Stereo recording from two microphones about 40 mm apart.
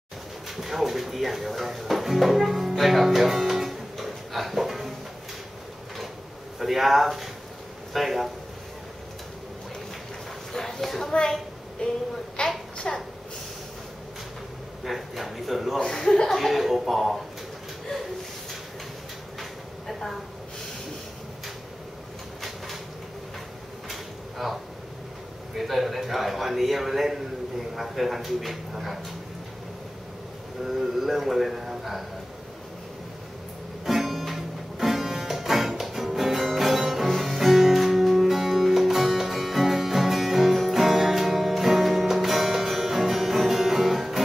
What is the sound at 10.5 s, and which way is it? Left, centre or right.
Speech, centre.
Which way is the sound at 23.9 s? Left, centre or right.
Centre.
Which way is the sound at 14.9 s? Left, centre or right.
Centre.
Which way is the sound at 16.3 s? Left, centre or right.
Centre.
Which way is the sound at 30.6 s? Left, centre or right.
Centre.